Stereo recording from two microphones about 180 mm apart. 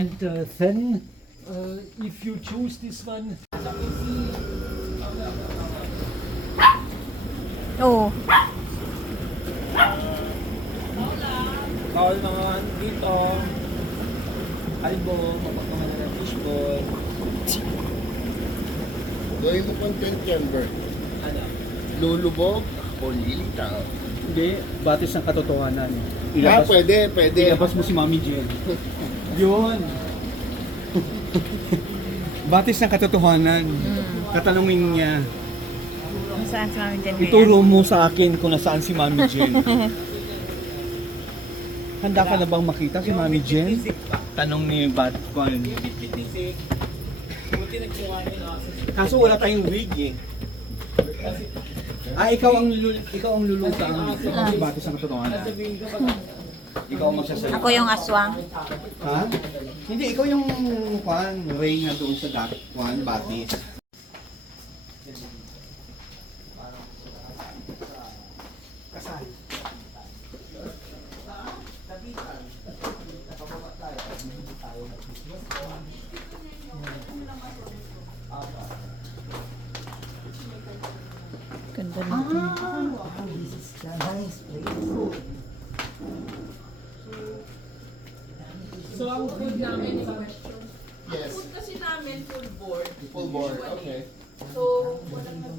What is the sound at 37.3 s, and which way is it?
Speech, 65° right (ahead or behind).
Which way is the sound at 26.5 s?
50° left (ahead or behind).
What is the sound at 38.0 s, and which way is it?
Speech, 30° right (ahead or behind).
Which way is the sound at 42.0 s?
50° right (ahead or behind).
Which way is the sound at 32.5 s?
55° right (ahead or behind).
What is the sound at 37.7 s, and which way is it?
Speech, 45° right (ahead or behind).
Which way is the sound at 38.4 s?
45° right (ahead or behind).